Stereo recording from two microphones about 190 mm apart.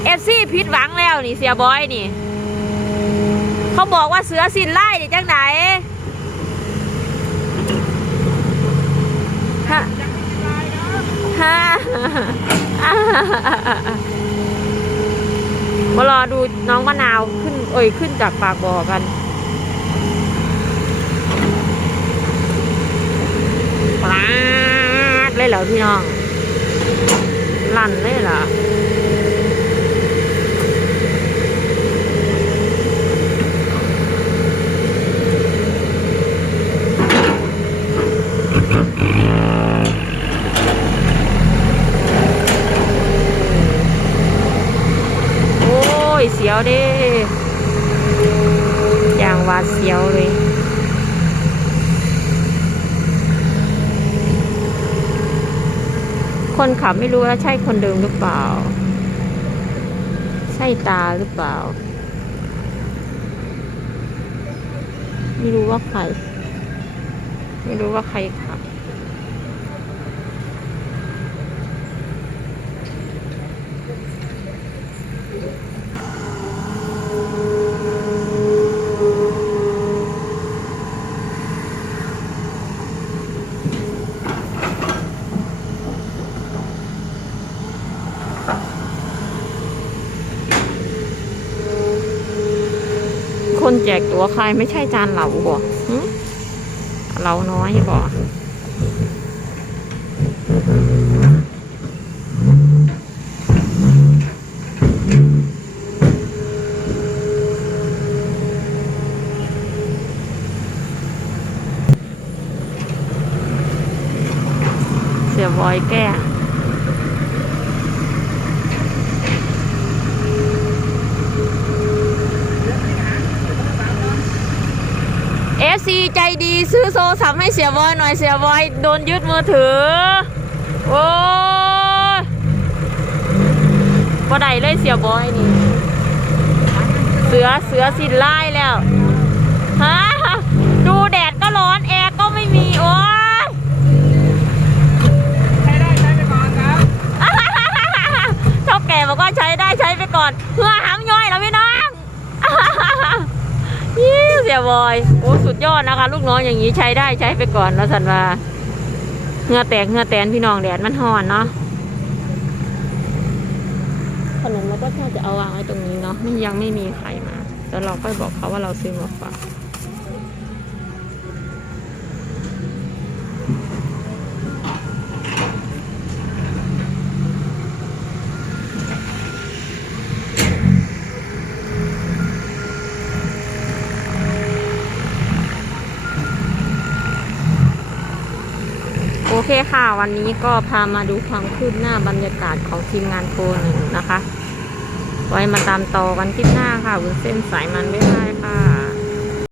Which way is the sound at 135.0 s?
20° left (ahead or behind).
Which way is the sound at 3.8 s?
5° left (ahead or behind).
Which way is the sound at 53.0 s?
65° left (ahead or behind).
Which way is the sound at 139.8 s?
5° left (ahead or behind).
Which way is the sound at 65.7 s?
25° left (ahead or behind).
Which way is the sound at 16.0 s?
5° left (ahead or behind).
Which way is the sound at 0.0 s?
10° left (ahead or behind).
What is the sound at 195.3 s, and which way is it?
Speech, 5° left (ahead or behind).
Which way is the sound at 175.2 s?
40° left (ahead or behind).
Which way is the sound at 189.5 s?
10° left (ahead or behind).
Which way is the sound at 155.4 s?
5° left (ahead or behind).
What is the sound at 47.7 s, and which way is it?
Vehicle, 55° left (ahead or behind).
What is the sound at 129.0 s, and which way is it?
Speech, centre (ahead or behind).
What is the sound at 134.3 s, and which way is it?
Speech, centre (ahead or behind).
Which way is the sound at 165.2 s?
35° left (ahead or behind).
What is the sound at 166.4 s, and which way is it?
Speech, 10° left (ahead or behind).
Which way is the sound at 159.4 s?
10° left (ahead or behind).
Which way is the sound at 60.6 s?
20° left (ahead or behind).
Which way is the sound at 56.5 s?
15° left (ahead or behind).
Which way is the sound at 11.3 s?
15° left (ahead or behind).